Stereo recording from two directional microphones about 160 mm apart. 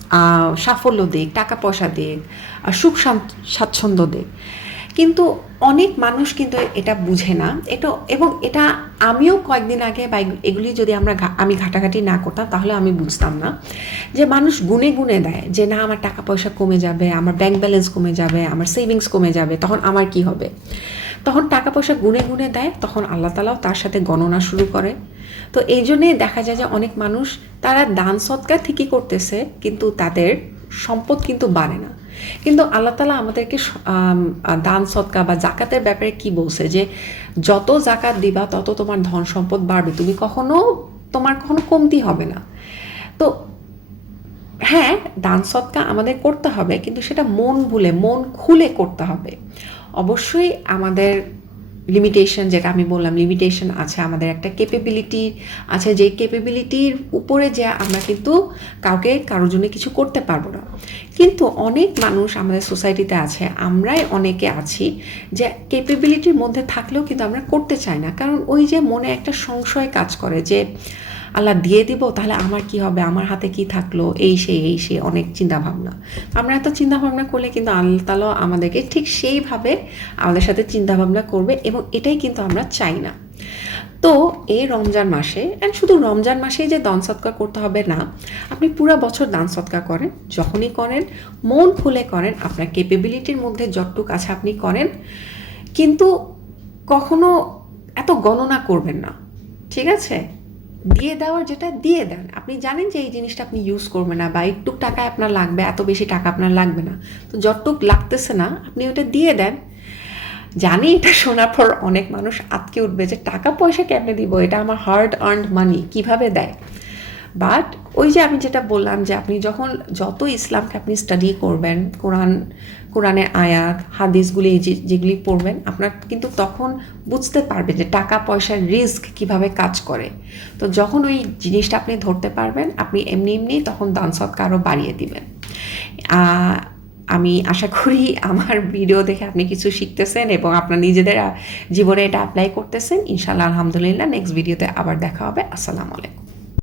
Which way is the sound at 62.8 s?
45° left (ahead or behind).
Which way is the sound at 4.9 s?
40° left (ahead or behind).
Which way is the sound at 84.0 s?
40° left (ahead or behind).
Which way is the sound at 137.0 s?
45° left (ahead or behind).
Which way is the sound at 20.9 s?
40° left (ahead or behind).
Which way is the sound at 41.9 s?
40° left (ahead or behind).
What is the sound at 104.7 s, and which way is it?
A woman's voice, 45° left (ahead or behind).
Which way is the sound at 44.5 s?
45° left (ahead or behind).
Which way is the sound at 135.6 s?
45° left (ahead or behind).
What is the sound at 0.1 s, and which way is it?
A woman's voice, 30° left (ahead or behind).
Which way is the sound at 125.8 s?
45° left (ahead or behind).